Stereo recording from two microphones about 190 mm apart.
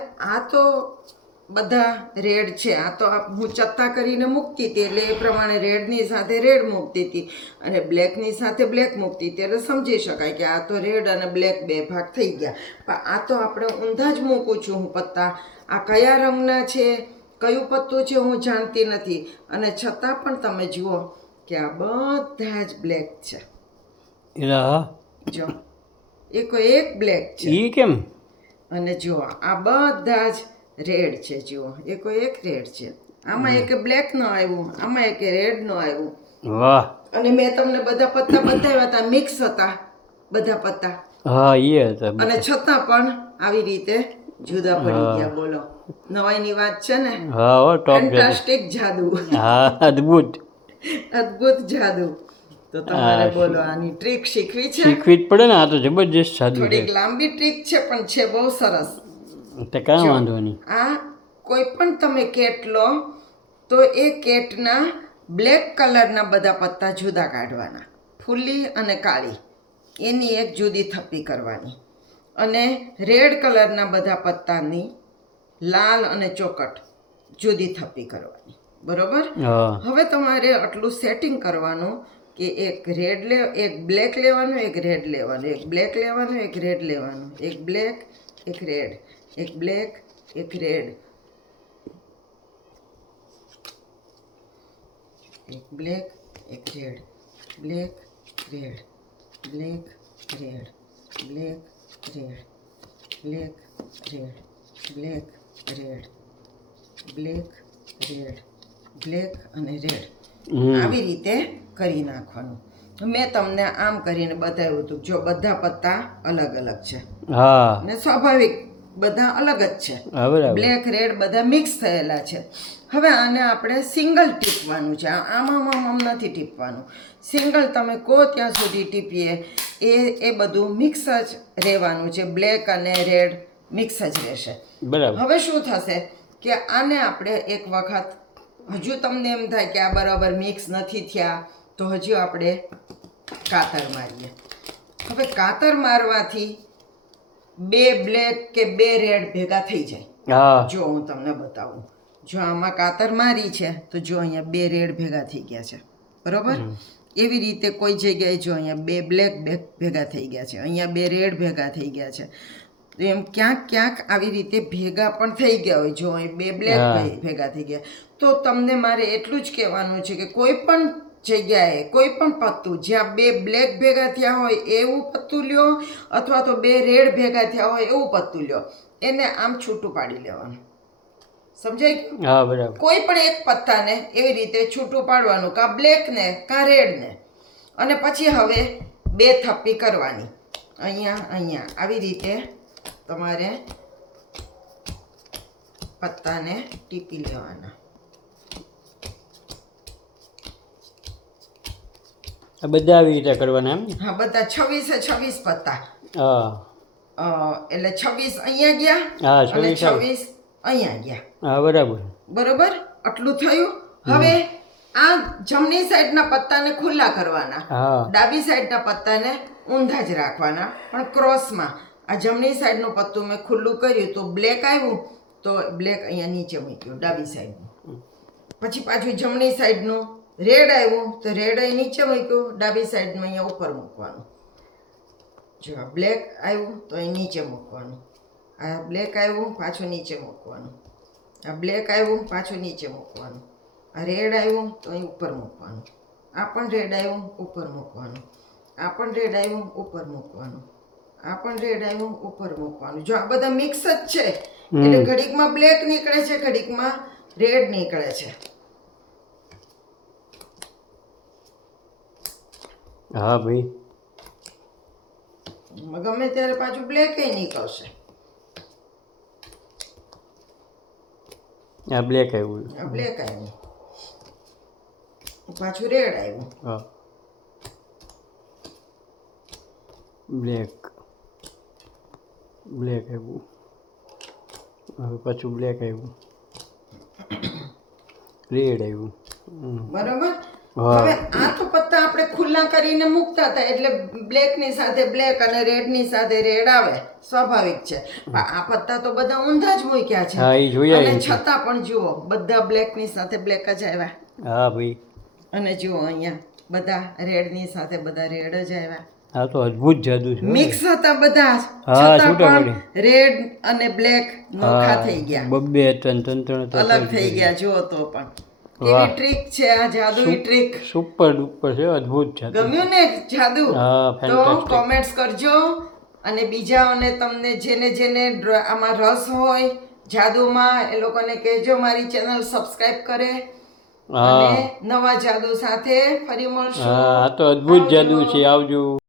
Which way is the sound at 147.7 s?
55° right (ahead or behind).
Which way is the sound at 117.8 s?
65° right (ahead or behind).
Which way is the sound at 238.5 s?
45° right (ahead or behind).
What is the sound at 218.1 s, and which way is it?
A woman's voice, 55° right (ahead or behind).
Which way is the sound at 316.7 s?
70° right (ahead or behind).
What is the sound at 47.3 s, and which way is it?
A woman's voice, 10° left (ahead or behind).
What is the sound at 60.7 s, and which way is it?
A woman's voice, 55° right (ahead or behind).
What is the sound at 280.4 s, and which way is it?
Speech, 20° left (ahead or behind).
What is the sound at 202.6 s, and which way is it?
Speech, 25° left (ahead or behind).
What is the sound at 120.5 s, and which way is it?
A woman's voice, 60° right (ahead or behind).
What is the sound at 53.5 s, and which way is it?
A woman's voice, 60° right (ahead or behind).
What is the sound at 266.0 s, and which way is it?
Speech, 40° right (ahead or behind).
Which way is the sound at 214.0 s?
50° right (ahead or behind).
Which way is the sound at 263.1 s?
20° left (ahead or behind).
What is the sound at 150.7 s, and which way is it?
Speech, 50° right (ahead or behind).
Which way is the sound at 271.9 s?
20° left (ahead or behind).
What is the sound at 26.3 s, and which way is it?
Speech, 65° right (ahead or behind).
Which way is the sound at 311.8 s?
15° left (ahead or behind).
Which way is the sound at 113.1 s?
60° right (ahead or behind).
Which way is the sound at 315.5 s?
15° left (ahead or behind).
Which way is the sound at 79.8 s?
65° right (ahead or behind).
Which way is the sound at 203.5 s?
25° left (ahead or behind).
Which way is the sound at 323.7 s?
25° left (ahead or behind).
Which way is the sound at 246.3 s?
50° right (ahead or behind).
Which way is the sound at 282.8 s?
15° left (ahead or behind).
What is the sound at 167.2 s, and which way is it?
A woman's voice, 60° right (ahead or behind).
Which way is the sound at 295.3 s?
55° right (ahead or behind).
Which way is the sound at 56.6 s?
60° right (ahead or behind).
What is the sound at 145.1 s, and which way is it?
Speech, 55° right (ahead or behind).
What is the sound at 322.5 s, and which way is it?
Speech, 60° right (ahead or behind).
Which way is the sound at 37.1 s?
60° right (ahead or behind).